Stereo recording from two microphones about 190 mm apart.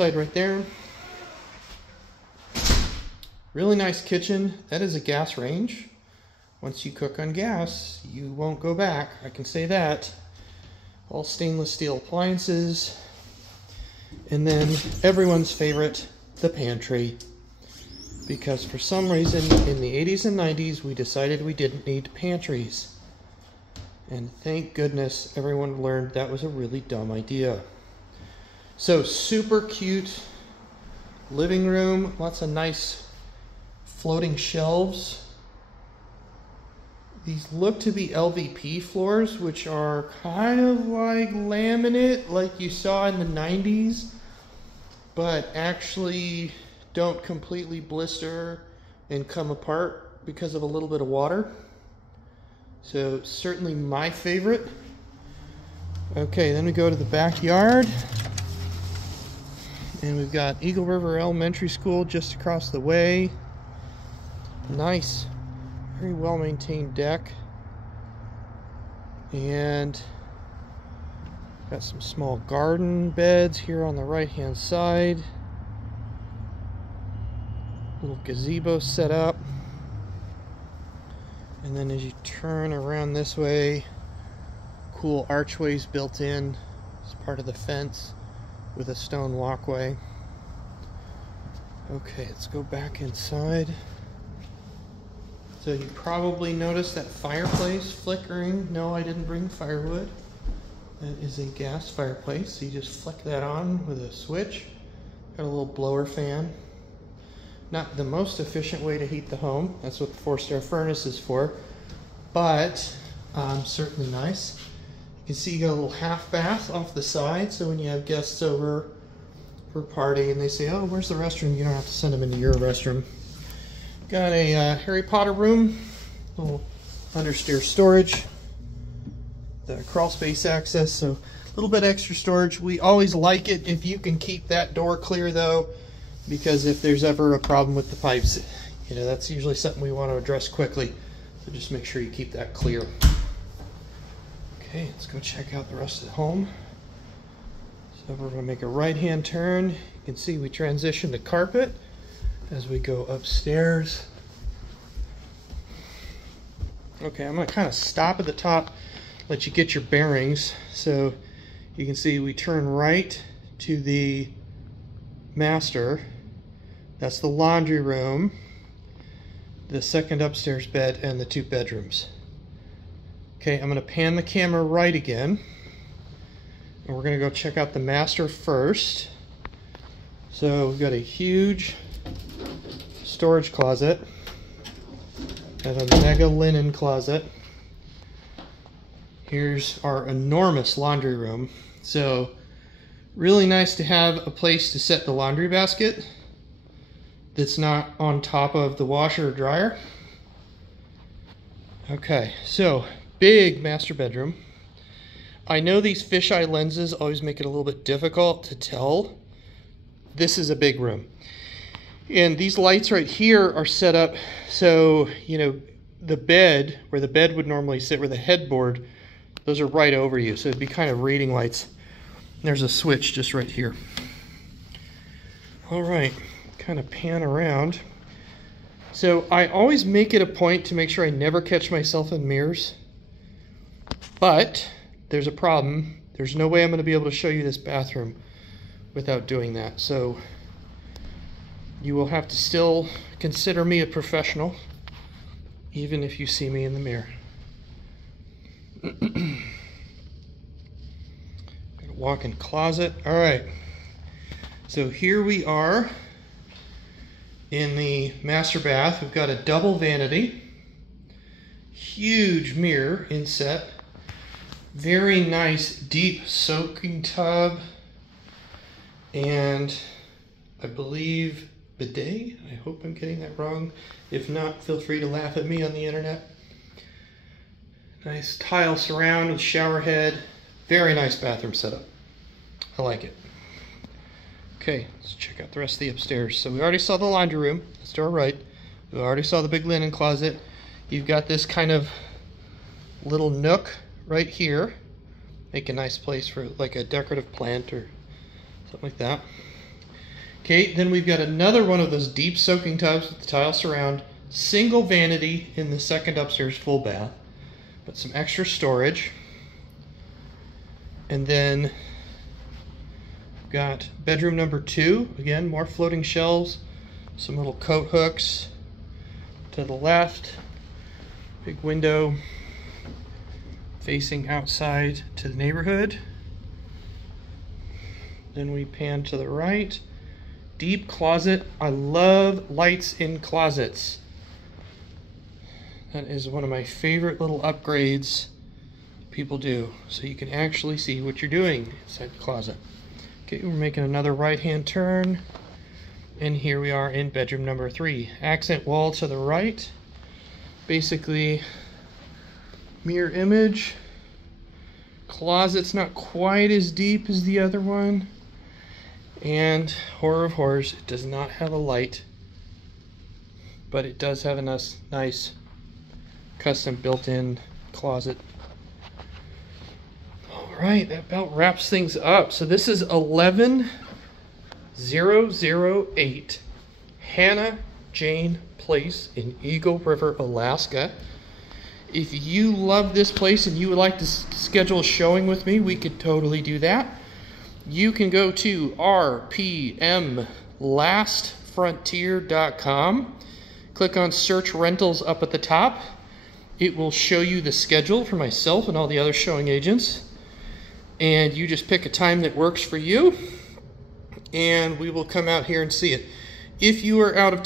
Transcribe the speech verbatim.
right there. Really nice kitchen. That is a gas range. Once you cook on gas, you won't go back. I can say that. All stainless steel appliances. And then everyone's favorite, the pantry. Because for some reason in the eighties and nineties, we decided we didn't need pantries. And thank goodness everyone learned that was a really dumb idea. So super cute living room, lots of nice floating shelves. These look to be L V P floors, which are kind of like laminate, like you saw in the nineties, but actually don't completely blister and come apart because of a little bit of water. So certainly my favorite. Okay, then we go to the backyard. And we've got Eagle River Elementary School just across the way. Nice, very well maintained deck. And got some small garden beds here on the right hand side. Little gazebo set up. And then as you turn around this way, cool archways built in as part of the fence with a stone walkway. Okay, let's go back inside. So you probably noticed that fireplace flickering. No, I didn't bring firewood. That is a gas fireplace. So you just flick that on with a switch. Got a little blower fan. Not the most efficient way to heat the home. That's what the four-star furnace is for. But um, certainly nice. You can see you got a little half bath off the side, so when you have guests over for a party and they say, oh, where's the restroom? You don't have to send them into your restroom. Got a uh, Harry Potter room, little understair storage, the crawl space access, so a little bit extra storage. We always like it if you can keep that door clear though, because if there's ever a problem with the pipes, you know, that's usually something we want to address quickly. So just make sure you keep that clear. Okay, let's go check out the rest of the home. So we're going to make a right-hand turn. You can see we transition to carpet as we go upstairs. Okay, I'm going to kind of stop at the top, let you get your bearings. So you can see we turn right to the master. That's the laundry room, the second upstairs bed, and the two bedrooms. Okay, I'm going to pan the camera right again, and we're going to go check out the master first. So we've got a huge storage closet and a mega linen closet. Here's our enormous laundry room. So really nice to have a place to set the laundry basket that's not on top of the washer or dryer. Okay, so big master bedroom. I know these fisheye lenses always make it a little bit difficult to tell This is a big room. And these lights right here are set up so, you know, the bed, where the bed would normally sit, where the headboard, those are right over you. So it'd be kind of reading lights. There's a switch just right here. All right, kind of pan around. So I always make it a point to make sure I never catch myself in mirrors. But there's a problem. There's no way I'm going to be able to show you this bathroom without doing that. So you will have to still consider me a professional, even if you see me in the mirror. Walk-in closet. All right. So here we are in the master bath. We've got a double vanity, huge mirror inset, very nice deep soaking tub, and I believe bidet. I hope I'm getting that wrong. If not, feel free to laugh at me on the internet. Nice tile surround with shower head. Very nice bathroom setup. I like it. Okay, let's check out the rest of the upstairs. So we already saw the laundry room. That's to our right. We already saw the big linen closet. You've got this kind of little nook right here. Make a nice place for like a decorative plant or something like that. Okay, then we've got another one of those deep soaking tubs with the tile surround. Single vanity in the second upstairs full bath. But some extra storage. And then we've got bedroom number two. Again, more floating shelves. Some little coat hooks to the left. Big window facing outside to the neighborhood. Then we pan to the right. Deep closet. I love lights in closets. That is one of my favorite little upgrades people do. So you can actually see what you're doing inside the closet. Okay, we're making another right-hand turn. And here we are in bedroom number three. Accent wall to the right. Basically, mirror image. Closet's not quite as deep as the other one. And horror of horrors, it does not have a light, but it does have a nice, nice custom built-in closet. All right, that about wraps things up. So this is eleven thousand eight Hannah Jane Place in Eagle River, Alaska. If you love this place and you would like to schedule a showing with me, we could totally do that. You can go to r p m last frontier dot com. Click on search rentals up at the top. It will show you the schedule for myself and all the other showing agents. And you just pick a time that works for you. And we will come out here and see it. If you are out of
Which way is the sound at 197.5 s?
10° right (ahead or behind).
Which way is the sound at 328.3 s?
10° right (ahead or behind).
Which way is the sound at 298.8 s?
10° right (ahead or behind).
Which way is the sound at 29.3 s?
10° right (ahead or behind).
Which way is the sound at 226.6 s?
10° right (ahead or behind).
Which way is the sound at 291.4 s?
Centre (ahead or behind).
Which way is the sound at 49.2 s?
5° right (ahead or behind).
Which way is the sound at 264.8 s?
10° right (ahead or behind).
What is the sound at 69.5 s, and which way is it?
Speech, 5° right (ahead or behind).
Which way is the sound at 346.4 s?
5° right (ahead or behind).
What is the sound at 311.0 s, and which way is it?
Speech, 10° right (ahead or behind).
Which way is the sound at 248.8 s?
5° right (ahead or behind).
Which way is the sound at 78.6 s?
5° right (ahead or behind).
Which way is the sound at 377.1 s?
10° right (ahead or behind).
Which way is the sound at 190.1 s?
10° left (ahead or behind).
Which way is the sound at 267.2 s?
15° right (ahead or behind).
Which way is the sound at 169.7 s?
10° right (ahead or behind).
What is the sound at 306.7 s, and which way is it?
Speech, 35° right (ahead or behind).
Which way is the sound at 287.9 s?
10° right (ahead or behind).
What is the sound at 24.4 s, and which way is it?
Speech, 10° right (ahead or behind).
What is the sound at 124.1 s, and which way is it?
Speech, 10° right (ahead or behind).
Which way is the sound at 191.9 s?
15° left (ahead or behind).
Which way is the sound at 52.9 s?
5° right (ahead or behind).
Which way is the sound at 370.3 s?
10° right (ahead or behind).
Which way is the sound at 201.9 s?
10° right (ahead or behind).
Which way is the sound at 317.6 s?
5° right (ahead or behind).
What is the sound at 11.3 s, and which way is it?
Speech, 10° right (ahead or behind).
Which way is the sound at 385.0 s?
Centre (ahead or behind).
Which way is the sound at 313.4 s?
15° right (ahead or behind).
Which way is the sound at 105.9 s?
5° right (ahead or behind).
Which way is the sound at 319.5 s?
10° right (ahead or behind).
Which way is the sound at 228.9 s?
10° right (ahead or behind).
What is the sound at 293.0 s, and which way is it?
Speech, 5° right (ahead or behind).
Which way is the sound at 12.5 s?
30° right (ahead or behind).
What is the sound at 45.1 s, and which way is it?
Speech, centre (ahead or behind).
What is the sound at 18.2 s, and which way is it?
Speech, 10° right (ahead or behind).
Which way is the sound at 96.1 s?
Centre (ahead or behind).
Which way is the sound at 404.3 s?
5° left (ahead or behind).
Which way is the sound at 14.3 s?
15° right (ahead or behind).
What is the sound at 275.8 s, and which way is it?
Speech, 15° right (ahead or behind).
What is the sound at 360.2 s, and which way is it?
Speech, 10° right (ahead or behind).